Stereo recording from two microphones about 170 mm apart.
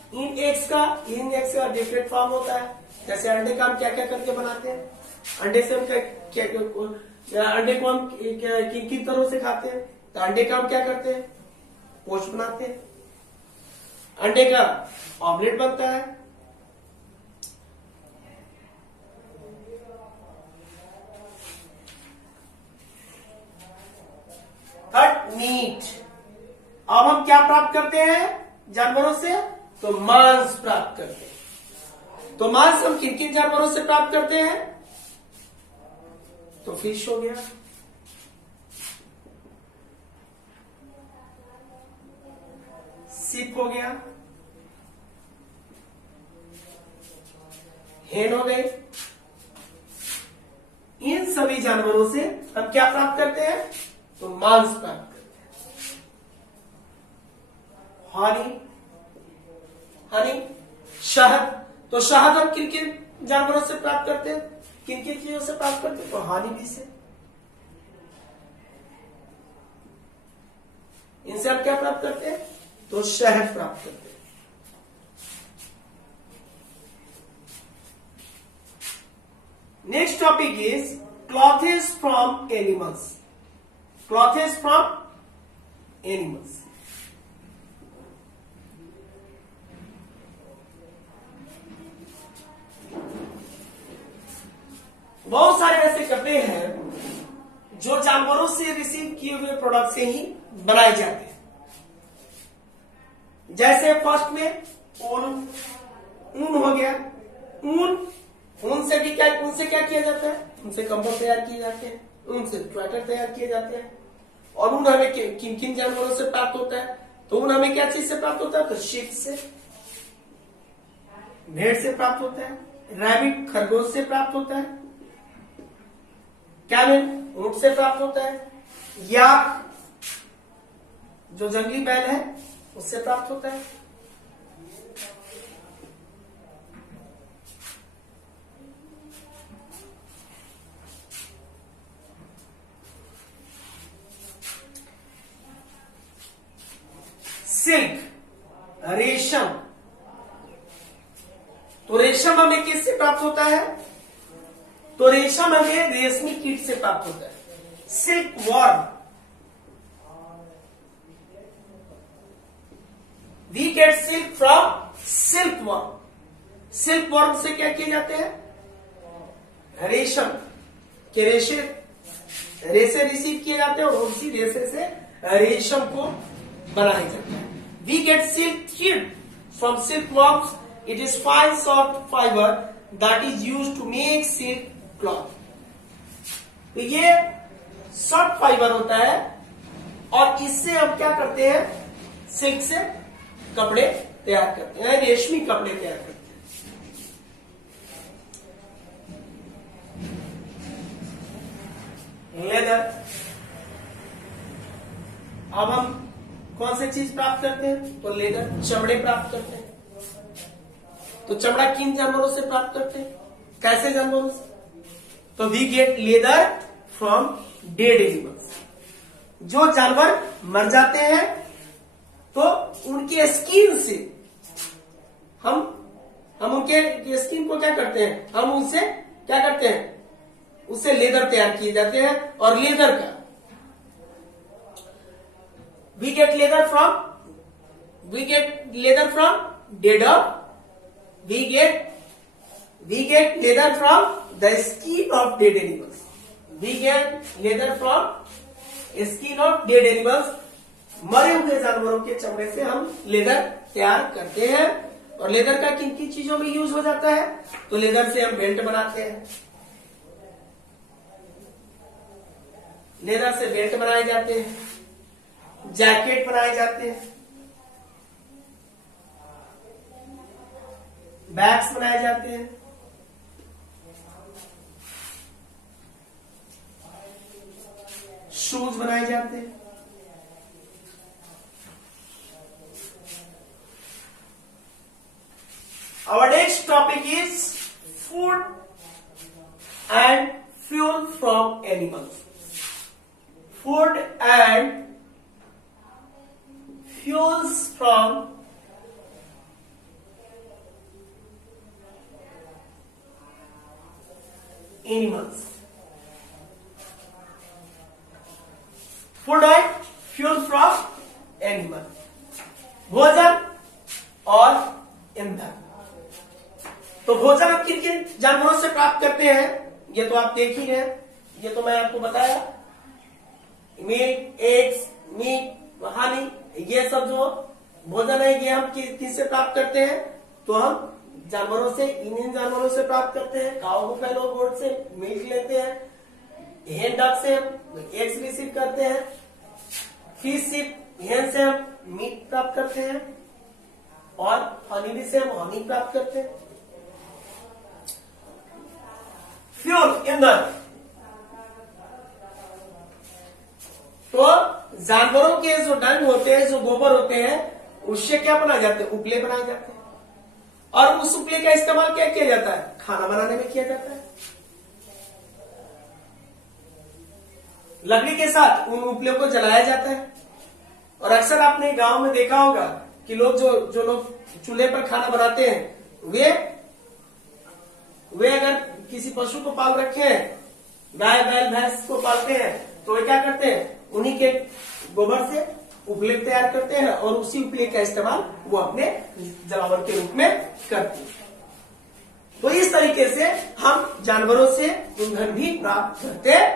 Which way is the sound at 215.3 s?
Centre (ahead or behind).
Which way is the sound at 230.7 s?
25° left (ahead or behind).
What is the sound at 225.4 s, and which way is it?
A woman's voice, 25° left (ahead or behind).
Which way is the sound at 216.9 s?
10° left (ahead or behind).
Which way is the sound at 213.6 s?
15° left (ahead or behind).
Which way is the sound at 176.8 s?
30° left (ahead or behind).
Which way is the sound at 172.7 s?
25° left (ahead or behind).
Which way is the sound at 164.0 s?
25° left (ahead or behind).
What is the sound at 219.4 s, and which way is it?
A man's voice, 20° left (ahead or behind).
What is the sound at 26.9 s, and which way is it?
A man's voice, 15° left (ahead or behind).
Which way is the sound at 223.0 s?
25° left (ahead or behind).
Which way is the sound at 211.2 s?
30° left (ahead or behind).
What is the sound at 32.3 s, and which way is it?
A woman's voice, 25° left (ahead or behind).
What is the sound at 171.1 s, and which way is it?
Speech, 25° left (ahead or behind).